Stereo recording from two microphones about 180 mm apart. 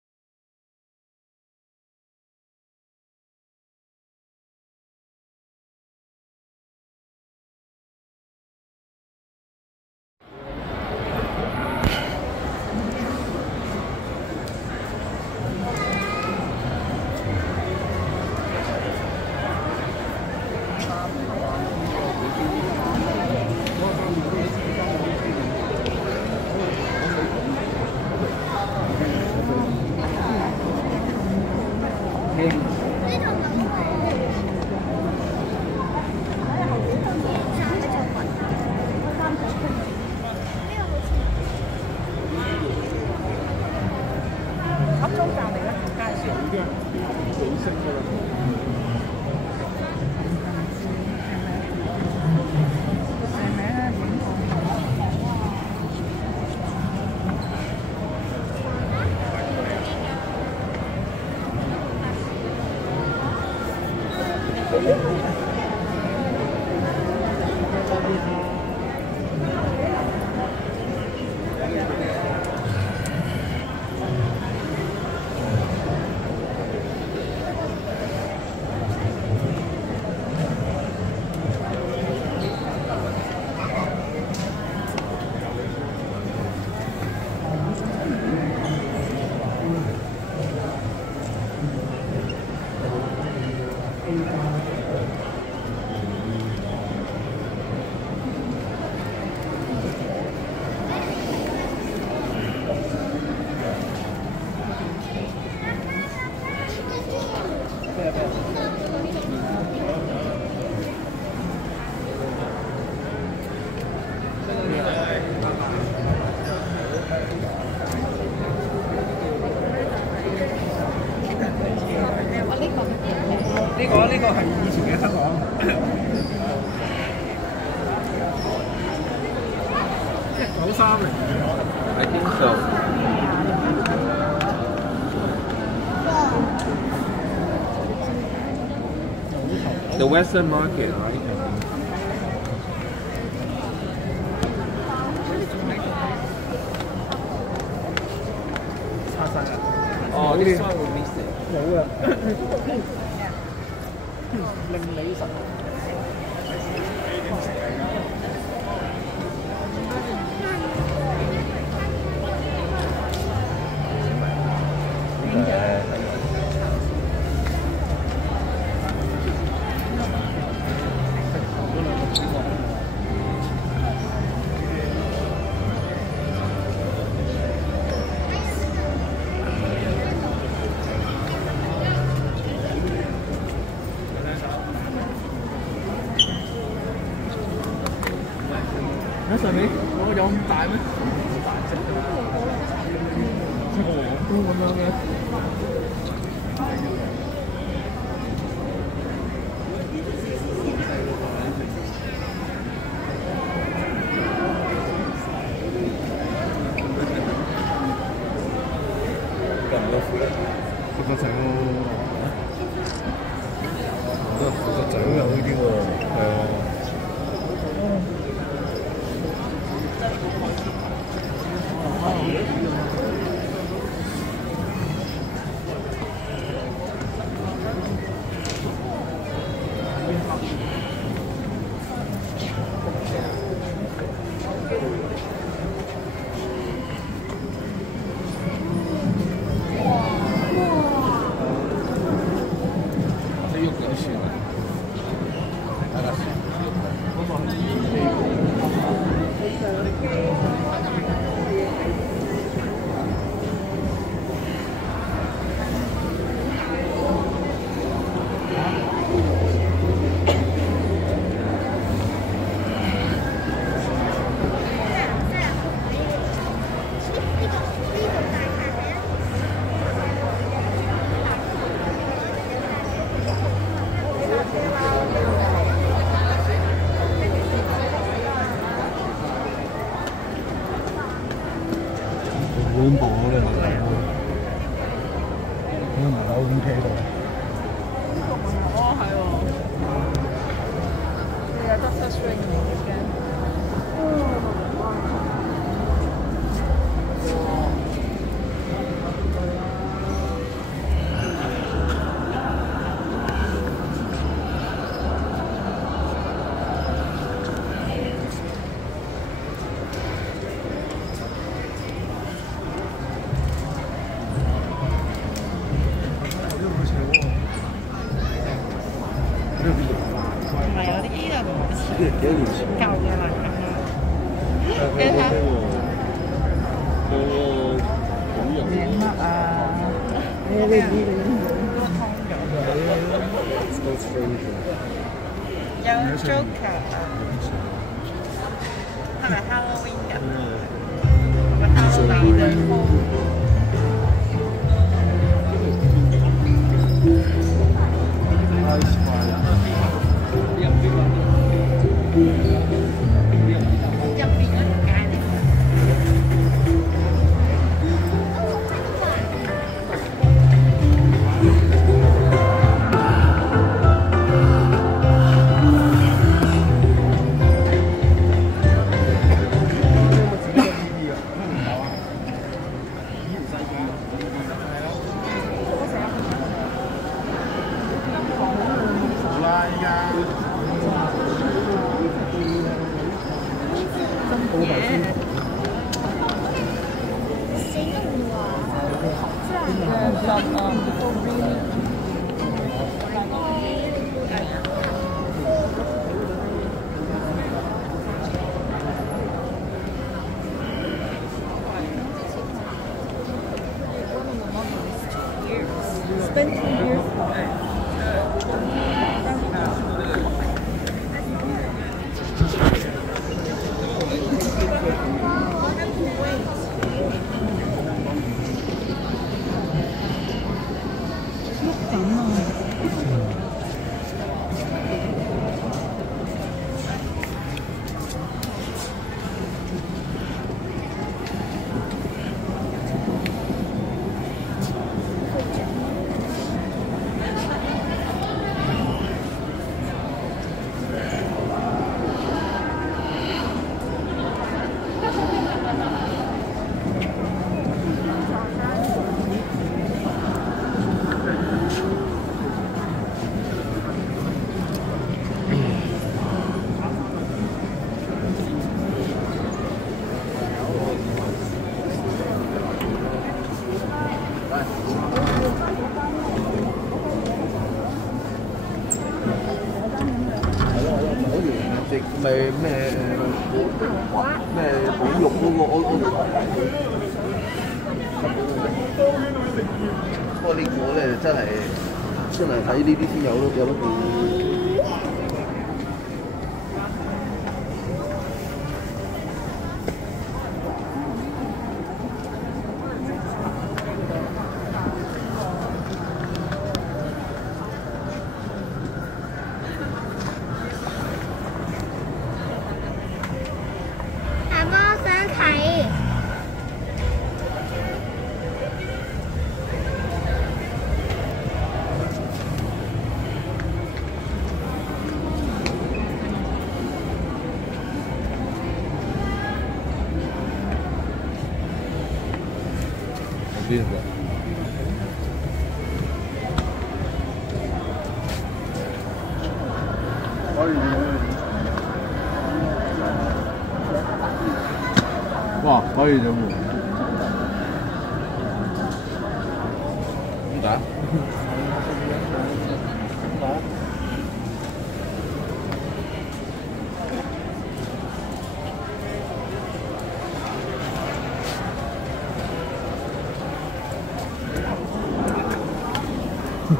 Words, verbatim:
呢個呢個係以前嘅香港，一九三零年喺邊度？The Western Market, right? Oh, this one we missed it. 冇啊，令你神。喺上面，我有咁大咩？咁大隻㗎，即係個黃刀咁樣嘅。咁多副，副個仔咯，好多副個仔都有呢啲喎，係啊。 Bốn bộเลย呢個門口已經企到。哦，係喎。你有 Doctor Strange 嘅。有 Joker 係咪 Halloween 㗎？係咪 Halloween 咪咩咩保育嗰個我我不過呢個咧真係真係睇呢啲先有咯，有得見。邊個？哇！可以啫喎。點解？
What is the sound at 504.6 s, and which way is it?
Children playing, 65° right (ahead or behind).